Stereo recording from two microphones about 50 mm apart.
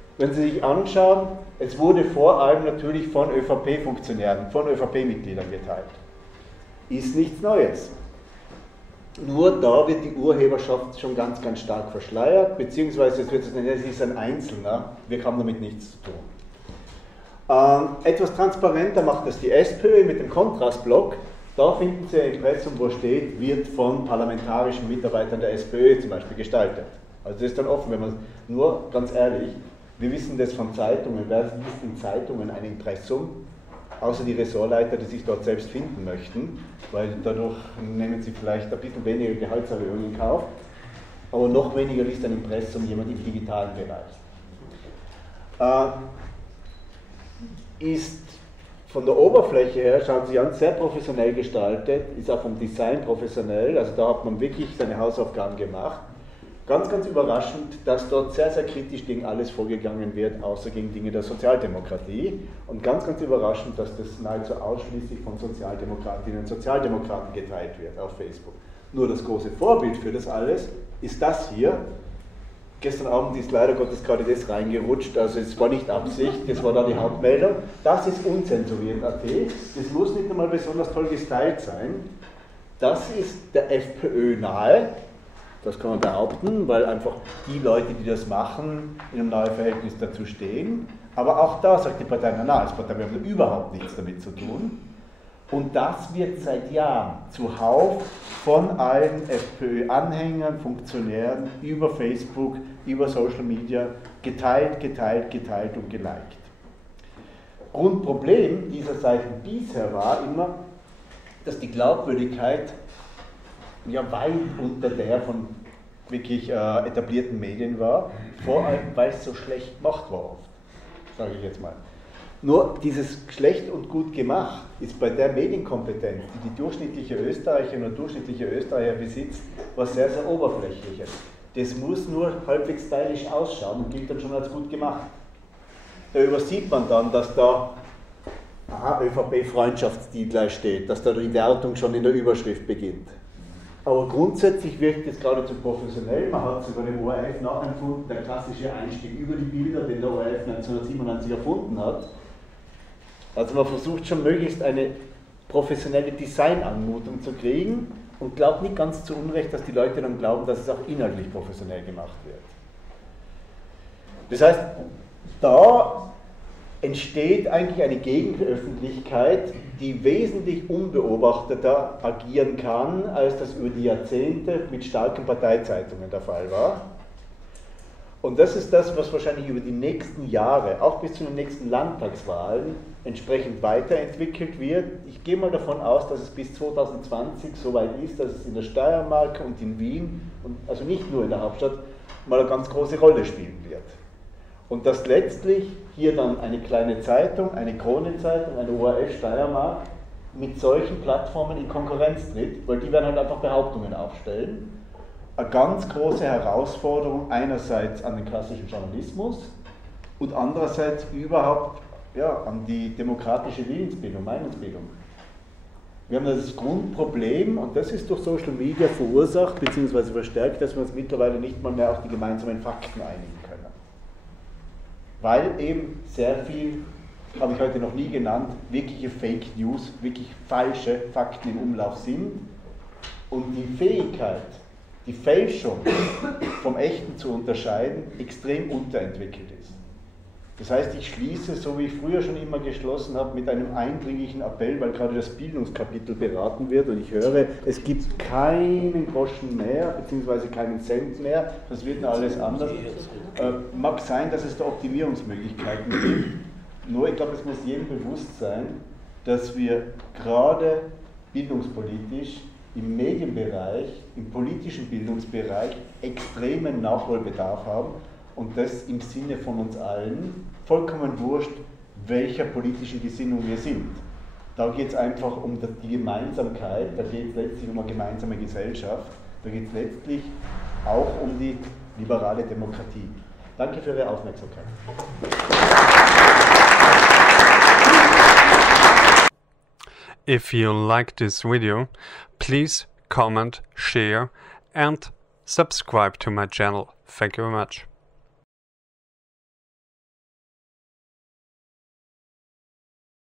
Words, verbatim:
Wenn Sie sich anschauen, es wurde vor allem natürlich von ÖVP-Funktionären, von ÖVP-Mitgliedern geteilt. Ist nichts Neues. Nur da wird die Urheberschaft schon ganz, ganz stark verschleiert, beziehungsweise es wird sagen, es ist ein Einzelner, wir haben damit nichts zu tun. Ähm, etwas transparenter macht das die SPÖ mit dem Kontrastblock. Da finden Sie ein Impressum, wo steht, wird von parlamentarischen Mitarbeitern der SPÖ zum Beispiel gestaltet. Also das ist dann offen, wenn man, nur ganz ehrlich, wir wissen das von Zeitungen, wer liest in Zeitungen ein Impressum, außer die Ressortleiter, die sich dort selbst finden möchten, weil dadurch nehmen sie vielleicht ein bisschen weniger Gehaltserhöhung in Kauf, aber noch weniger liest ein Impressum jemand im digitalen Bereich. Äh, ist von der Oberfläche her, schauen Sie an, sehr professionell gestaltet, ist auch vom Design professionell, also da hat man wirklich seine Hausaufgaben gemacht. Ganz, ganz überraschend, dass dort sehr, sehr kritisch gegen alles vorgegangen wird, außer gegen Dinge der Sozialdemokratie. Und ganz, ganz überraschend, dass das nahezu ausschließlich von Sozialdemokratinnen und Sozialdemokraten geteilt wird auf Facebook. Nur das große Vorbild für das alles ist das hier. Gestern Abend ist leider Gottes gerade das reingerutscht, also es war nicht Absicht, das war da die Hauptmeldung. Das ist unzensuriert punkt at, das muss nicht einmal besonders toll gestylt sein. Das ist der FPÖ nahe. Das kann man behaupten, weil einfach die Leute, die das machen, in einem nahen Verhältnis dazu stehen. Aber auch da sagt die Partei, na, na, als Partei, wir haben überhaupt nichts damit zu tun. Und das wird seit Jahren zuhauf von allen FPÖ-Anhängern, Funktionären über Facebook, über Social Media geteilt, geteilt, geteilt und geliked. Grundproblem dieser Seiten bisher war immer, dass die Glaubwürdigkeit ja weit unter der von wirklich äh, etablierten Medien war, vor allem weil es so schlecht gemacht war oft, sage ich jetzt mal. Nur dieses schlecht und gut gemacht ist bei der Medienkompetenz, die die durchschnittliche Österreicherin und durchschnittliche Österreicher besitzt, was sehr, sehr Oberflächliches. Das muss nur halbwegs stylisch ausschauen und gilt dann schon als gut gemacht. Da übersieht man dann, dass da aha, ÖVP-Freundschaftsstil gleich steht, dass da die Wertung schon in der Überschrift beginnt. Aber grundsätzlich wirkt es geradezu professionell. Man hat es über den O R F nachempfunden, der klassische Einstieg über die Bilder, den der O R F neunzehnhundertsiebenundneunzig erfunden hat. Also man versucht schon möglichst eine professionelle Designanmutung zu kriegen und glaubt nicht ganz zu Unrecht, dass die Leute dann glauben, dass es auch inhaltlich professionell gemacht wird. Das heißt, da entsteht eigentlich eine Gegenöffentlichkeit, die wesentlich unbeobachteter agieren kann, als das über die Jahrzehnte mit starken Parteizeitungen der Fall war. Und das ist das, was wahrscheinlich über die nächsten Jahre, auch bis zu den nächsten Landtagswahlen, entsprechend weiterentwickelt wird. Ich gehe mal davon aus, dass es bis zweitausendzwanzig so weit ist, dass es in der Steiermark und in Wien, und also nicht nur in der Hauptstadt, mal eine ganz große Rolle spielen wird. Und dass letztlich hier dann eine kleine Zeitung, eine Kronenzeitung, eine O R F Steiermark mit solchen Plattformen in Konkurrenz tritt, weil die werden halt einfach Behauptungen aufstellen. Eine ganz große Herausforderung einerseits an den klassischen Journalismus und andererseits überhaupt ja, an die demokratische Willensbildung, Meinungsbildung. Wir haben das Grundproblem, und das ist durch Social Media verursacht bzw. verstärkt, dass wir uns mittlerweile nicht mal mehr auf die gemeinsamen Fakten einigen können. Weil eben sehr viel, habe ich heute noch nie genannt, wirkliche Fake News, wirklich falsche Fakten im Umlauf sind und die Fähigkeit, die Fälschung vom Echten zu unterscheiden, extrem unterentwickelt ist. Das heißt, ich schließe, so wie ich früher schon immer geschlossen habe, mit einem eindringlichen Appell, weil gerade das Bildungskapitel beraten wird und ich höre, es gibt keinen Groschen mehr, beziehungsweise keinen Cent mehr, das wird noch alles anders. Äh, mag sein, dass es da Optimierungsmöglichkeiten gibt, nur ich glaube, es muss jedem bewusst sein, dass wir gerade bildungspolitisch im Medienbereich, im politischen Bildungsbereich extremen Nachholbedarf haben und das im Sinne von uns allen, vollkommen wurscht, welcher politischen Gesinnung wir sind. Da geht es einfach um die Gemeinsamkeit, da geht es letztlich um eine gemeinsame Gesellschaft, da geht es letztlich auch um die liberale Demokratie. Danke für Ihre Aufmerksamkeit. If you like this video, please comment, share and subscribe to my channel. Thank you very much.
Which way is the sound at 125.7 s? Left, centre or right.
Centre.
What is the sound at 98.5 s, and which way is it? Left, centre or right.
Speech, centre.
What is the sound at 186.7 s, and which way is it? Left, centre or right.
A man's voice, centre.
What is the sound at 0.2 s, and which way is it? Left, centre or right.
Speech, centre.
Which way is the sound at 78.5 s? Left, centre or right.
Centre.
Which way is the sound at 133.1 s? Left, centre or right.
Left.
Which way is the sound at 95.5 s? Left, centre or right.
Centre.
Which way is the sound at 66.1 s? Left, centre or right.
Centre.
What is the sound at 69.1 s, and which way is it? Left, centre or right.
A man's voice, left.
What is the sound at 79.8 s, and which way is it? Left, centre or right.
A man's voice, left.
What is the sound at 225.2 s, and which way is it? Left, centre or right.
A man's voice, centre.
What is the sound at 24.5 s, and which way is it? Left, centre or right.
A man's voice, left.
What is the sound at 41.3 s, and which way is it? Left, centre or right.
A man's voice, centre.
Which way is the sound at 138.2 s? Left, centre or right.
Centre.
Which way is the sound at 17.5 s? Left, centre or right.
Centre.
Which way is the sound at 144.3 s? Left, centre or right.
Centre.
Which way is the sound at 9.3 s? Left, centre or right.
Centre.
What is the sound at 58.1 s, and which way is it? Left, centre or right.
Speech, centre.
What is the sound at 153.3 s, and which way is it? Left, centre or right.
Speech, centre.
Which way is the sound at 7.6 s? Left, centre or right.
Centre.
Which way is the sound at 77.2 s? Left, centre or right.
Centre.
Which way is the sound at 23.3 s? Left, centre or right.
Left.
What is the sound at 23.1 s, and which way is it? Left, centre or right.
Speech, left.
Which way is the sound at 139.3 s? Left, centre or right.
Centre.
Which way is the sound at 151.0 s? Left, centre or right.
Left.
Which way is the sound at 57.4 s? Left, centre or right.
Left.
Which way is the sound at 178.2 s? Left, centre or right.
Centre.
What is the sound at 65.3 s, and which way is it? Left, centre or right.
A man's voice, left.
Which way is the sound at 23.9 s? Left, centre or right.
Centre.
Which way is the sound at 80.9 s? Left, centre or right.
Left.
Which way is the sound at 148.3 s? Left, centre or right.
Left.